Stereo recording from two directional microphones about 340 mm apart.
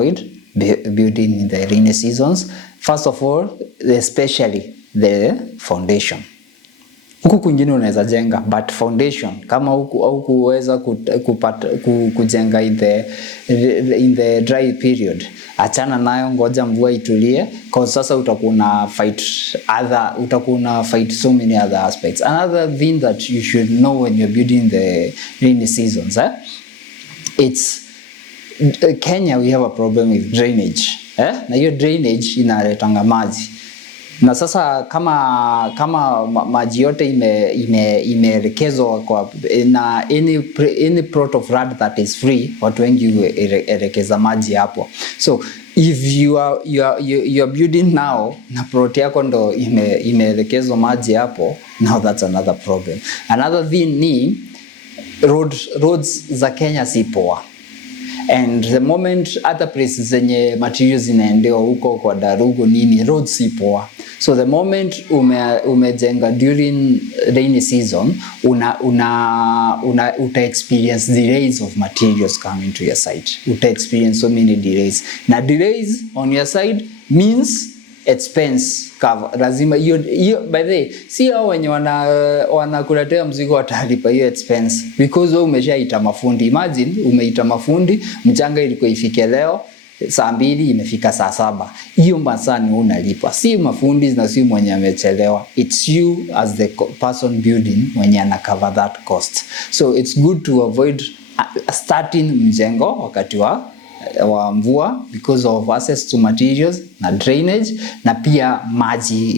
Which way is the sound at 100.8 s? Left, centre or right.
Centre.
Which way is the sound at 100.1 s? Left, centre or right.
Centre.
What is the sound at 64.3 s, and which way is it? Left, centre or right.
Speech, centre.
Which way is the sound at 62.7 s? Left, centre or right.
Centre.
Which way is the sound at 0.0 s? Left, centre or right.
Centre.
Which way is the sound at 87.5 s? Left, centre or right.
Centre.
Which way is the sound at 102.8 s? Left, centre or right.
Centre.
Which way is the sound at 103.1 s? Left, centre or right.
Centre.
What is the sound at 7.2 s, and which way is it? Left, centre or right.
Speech, centre.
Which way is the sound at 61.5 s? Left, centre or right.
Centre.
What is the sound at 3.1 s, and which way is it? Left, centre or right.
Speech, centre.